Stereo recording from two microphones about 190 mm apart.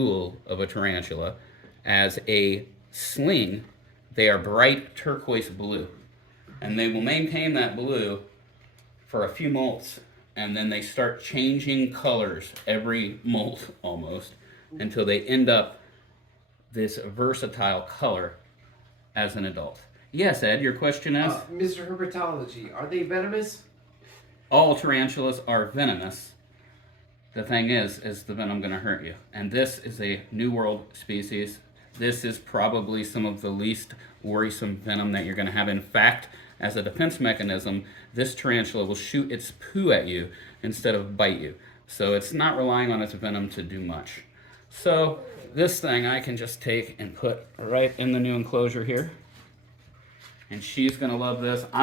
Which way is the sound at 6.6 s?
60° left (ahead or behind).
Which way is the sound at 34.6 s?
70° left (ahead or behind).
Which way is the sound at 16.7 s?
55° left (ahead or behind).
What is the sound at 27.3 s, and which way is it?
Speech, 60° left (ahead or behind).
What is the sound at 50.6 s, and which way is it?
Speech, 30° left (ahead or behind).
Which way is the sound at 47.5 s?
40° left (ahead or behind).